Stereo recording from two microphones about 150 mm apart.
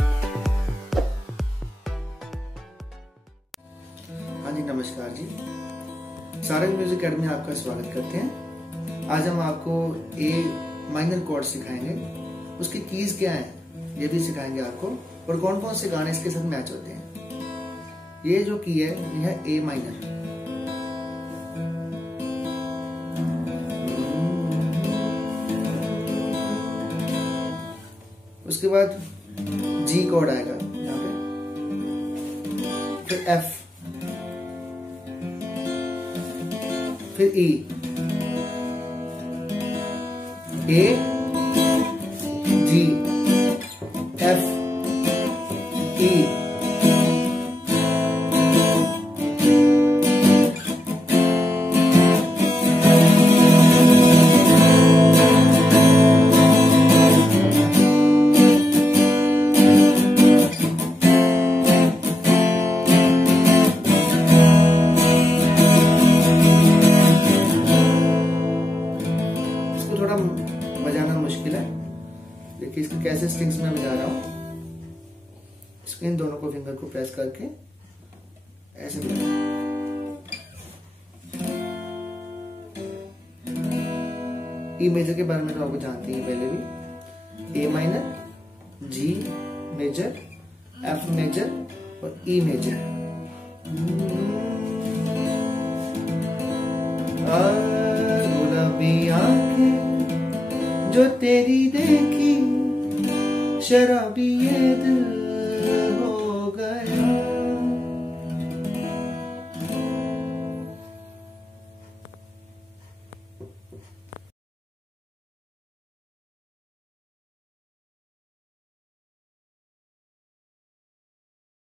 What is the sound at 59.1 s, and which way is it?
Music, 15° right (ahead or behind).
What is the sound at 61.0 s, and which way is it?
Guitar, 20° right (ahead or behind).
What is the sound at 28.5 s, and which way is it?
Speech, 10° right (ahead or behind).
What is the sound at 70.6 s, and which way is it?
Music, 15° right (ahead or behind).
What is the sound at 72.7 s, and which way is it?
Music, 10° right (ahead or behind).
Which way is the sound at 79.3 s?
20° right (ahead or behind).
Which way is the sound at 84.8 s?
10° right (ahead or behind).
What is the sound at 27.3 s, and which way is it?
Guitar, 20° right (ahead or behind).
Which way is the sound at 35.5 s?
20° right (ahead or behind).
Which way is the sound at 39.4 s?
20° right (ahead or behind).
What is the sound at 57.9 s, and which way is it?
Guitar, 15° right (ahead or behind).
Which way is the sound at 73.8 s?
15° right (ahead or behind).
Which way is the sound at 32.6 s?
15° right (ahead or behind).